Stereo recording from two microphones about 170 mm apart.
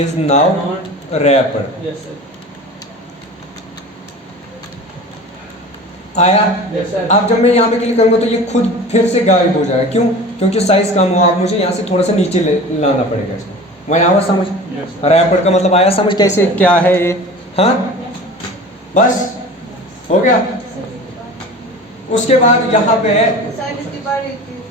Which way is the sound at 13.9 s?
45° left (ahead or behind).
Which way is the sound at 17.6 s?
35° left (ahead or behind).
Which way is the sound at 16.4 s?
5° left (ahead or behind).